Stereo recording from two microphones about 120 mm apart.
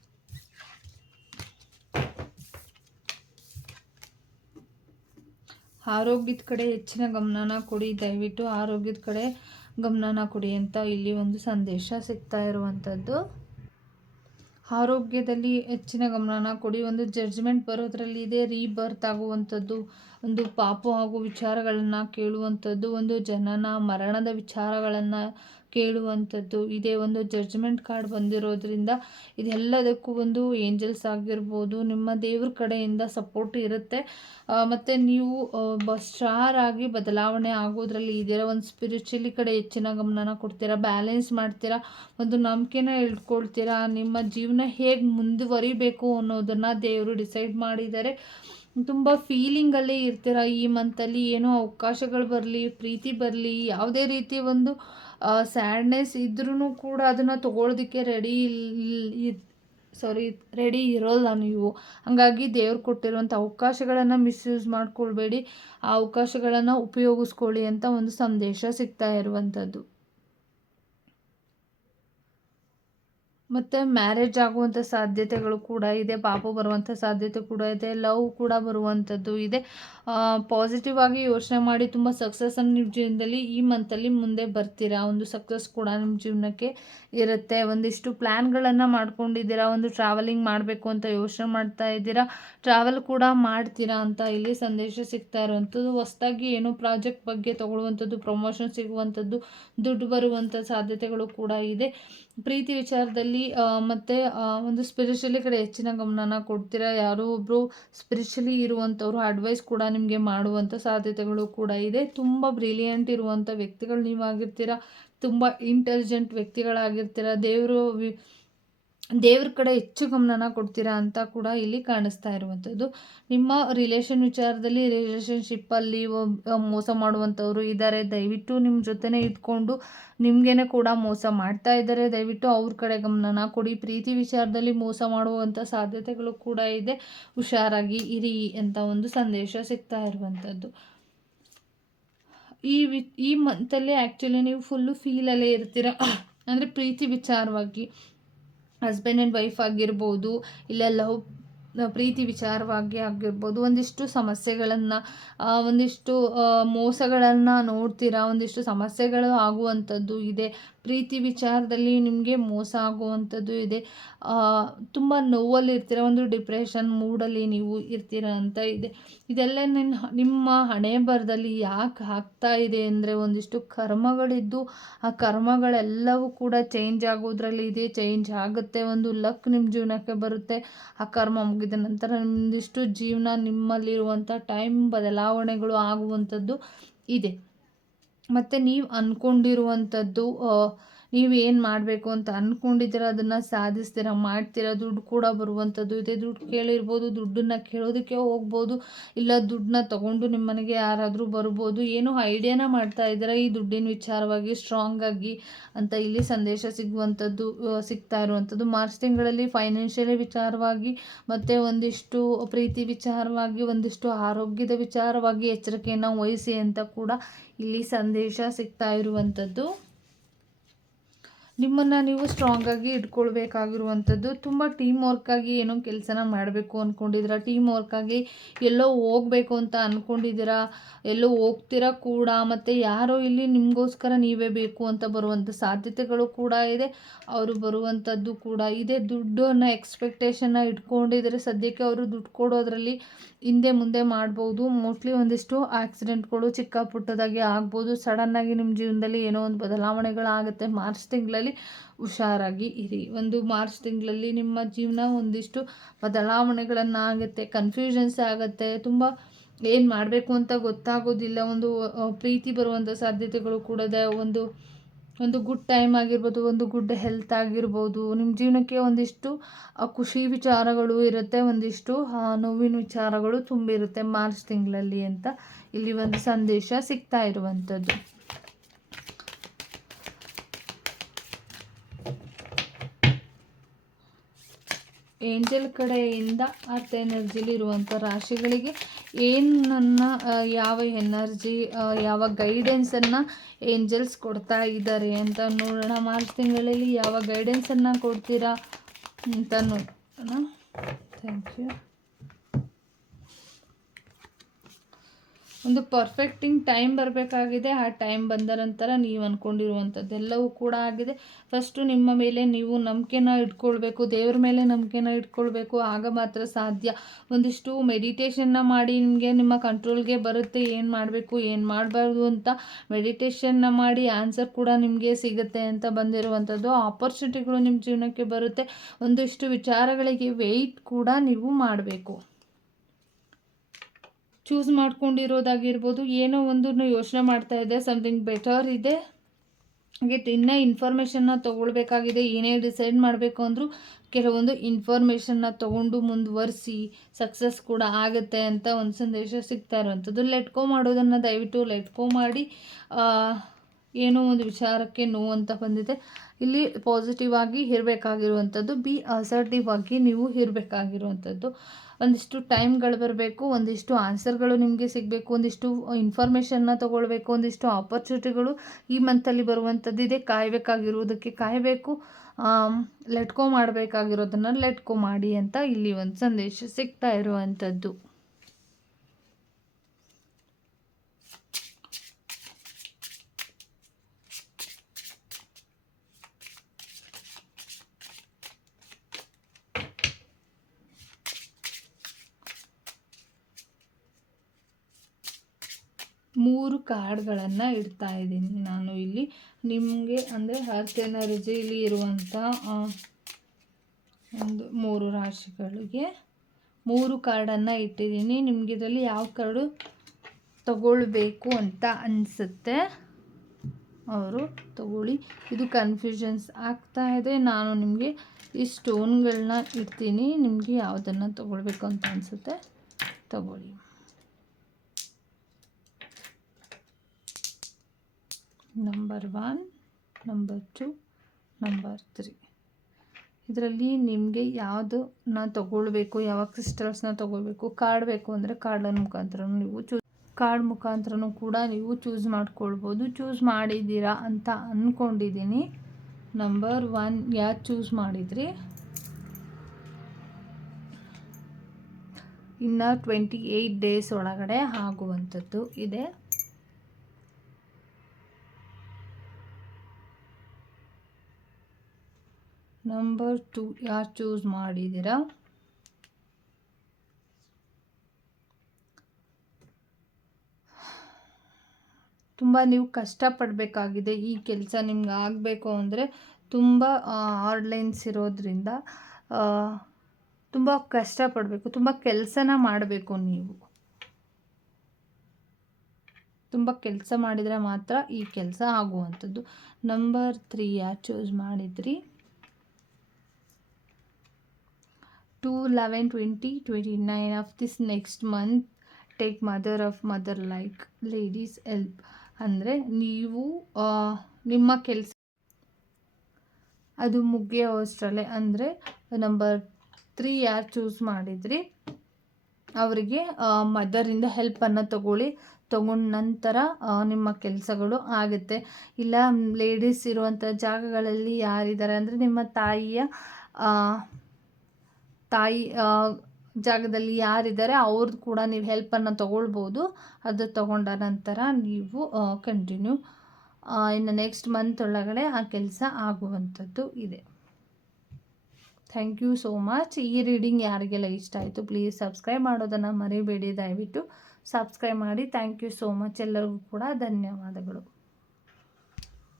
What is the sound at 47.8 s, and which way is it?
A woman's voice, 45° right (ahead or behind).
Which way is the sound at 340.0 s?
60° right (ahead or behind).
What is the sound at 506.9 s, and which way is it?
Speech, 25° right (ahead or behind).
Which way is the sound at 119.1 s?
45° right (ahead or behind).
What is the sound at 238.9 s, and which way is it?
Speech, 40° right (ahead or behind).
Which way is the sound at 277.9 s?
10° right (ahead or behind).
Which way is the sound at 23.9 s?
45° right (ahead or behind).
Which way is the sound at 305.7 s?
45° right (ahead or behind).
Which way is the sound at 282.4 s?
20° right (ahead or behind).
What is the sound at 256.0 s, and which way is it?
Speech, 25° right (ahead or behind).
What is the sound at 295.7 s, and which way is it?
Speech, 50° right (ahead or behind).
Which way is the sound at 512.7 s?
35° right (ahead or behind).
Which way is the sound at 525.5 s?
20° right (ahead or behind).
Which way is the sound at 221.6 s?
35° right (ahead or behind).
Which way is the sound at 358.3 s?
35° right (ahead or behind).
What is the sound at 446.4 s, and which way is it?
A woman's voice, 50° right (ahead or behind).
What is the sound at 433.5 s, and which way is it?
A woman's voice, 25° right (ahead or behind).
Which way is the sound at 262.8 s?
40° right (ahead or behind).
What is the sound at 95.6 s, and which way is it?
A woman's voice, 55° right (ahead or behind).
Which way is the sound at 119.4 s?
45° right (ahead or behind).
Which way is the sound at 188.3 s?
40° right (ahead or behind).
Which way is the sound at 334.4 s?
65° right (ahead or behind).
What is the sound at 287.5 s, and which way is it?
Speech, 45° right (ahead or behind).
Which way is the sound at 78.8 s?
15° right (ahead or behind).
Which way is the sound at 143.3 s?
50° right (ahead or behind).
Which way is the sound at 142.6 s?
50° right (ahead or behind).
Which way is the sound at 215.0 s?
40° right (ahead or behind).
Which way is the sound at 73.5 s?
40° right (ahead or behind).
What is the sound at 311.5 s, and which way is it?
Speech, 60° right (ahead or behind).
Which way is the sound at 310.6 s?
40° right (ahead or behind).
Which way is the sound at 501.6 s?
30° right (ahead or behind).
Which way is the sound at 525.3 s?
20° right (ahead or behind).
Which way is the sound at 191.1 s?
35° right (ahead or behind).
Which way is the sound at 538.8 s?
30° right (ahead or behind).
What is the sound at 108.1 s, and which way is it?
A woman's voice, 25° right (ahead or behind).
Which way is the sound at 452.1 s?
25° right (ahead or behind).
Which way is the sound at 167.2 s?
40° right (ahead or behind).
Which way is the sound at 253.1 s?
50° right (ahead or behind).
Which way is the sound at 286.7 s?
60° right (ahead or behind).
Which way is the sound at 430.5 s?
40° right (ahead or behind).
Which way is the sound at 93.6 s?
40° right (ahead or behind).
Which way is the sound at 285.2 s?
40° right (ahead or behind).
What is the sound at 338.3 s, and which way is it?
Speech, 45° right (ahead or behind).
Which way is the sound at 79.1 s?
5° right (ahead or behind).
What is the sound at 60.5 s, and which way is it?
A woman's voice, 60° right (ahead or behind).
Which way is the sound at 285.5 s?
50° right (ahead or behind).